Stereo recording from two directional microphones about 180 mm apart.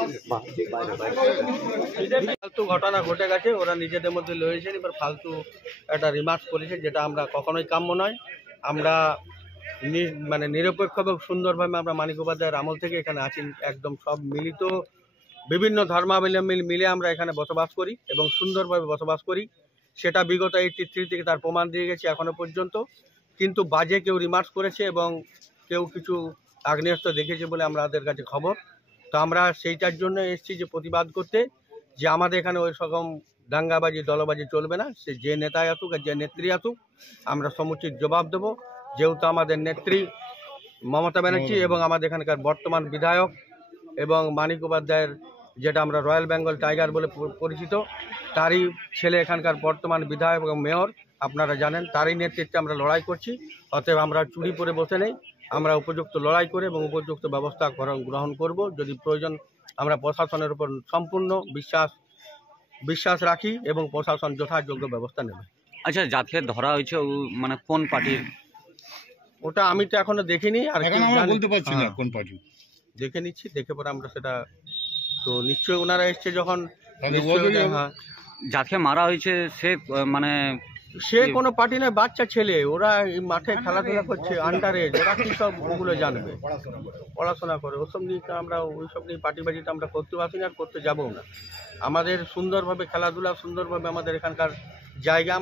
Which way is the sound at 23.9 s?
10° left (ahead or behind).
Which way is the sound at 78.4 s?
5° left (ahead or behind).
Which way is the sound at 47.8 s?
20° left (ahead or behind).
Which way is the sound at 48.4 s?
10° left (ahead or behind).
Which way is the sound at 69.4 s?
10° left (ahead or behind).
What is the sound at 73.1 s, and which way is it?
A man's voice, 10° left (ahead or behind).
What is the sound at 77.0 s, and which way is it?
A man's voice, 35° left (ahead or behind).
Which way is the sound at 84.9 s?
50° right (ahead or behind).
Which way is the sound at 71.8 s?
40° left (ahead or behind).